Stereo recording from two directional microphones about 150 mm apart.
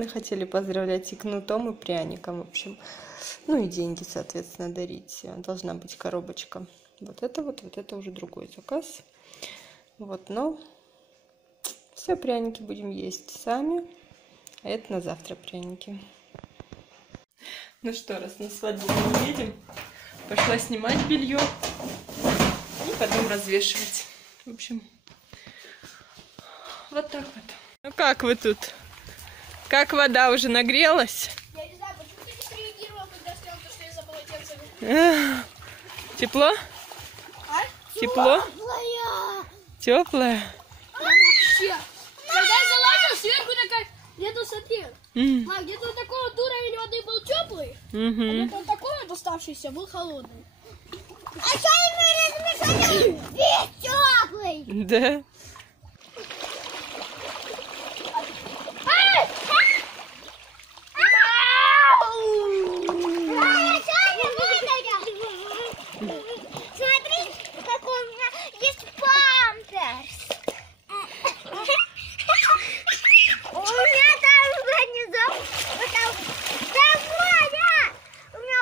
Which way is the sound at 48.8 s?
35° left (ahead or behind).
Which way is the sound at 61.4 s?
Centre (ahead or behind).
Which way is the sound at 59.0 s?
10° left (ahead or behind).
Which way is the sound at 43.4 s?
30° left (ahead or behind).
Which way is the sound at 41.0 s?
10° left (ahead or behind).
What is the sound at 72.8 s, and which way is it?
Giggle, 40° left (ahead or behind).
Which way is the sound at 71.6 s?
40° left (ahead or behind).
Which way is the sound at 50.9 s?
20° left (ahead or behind).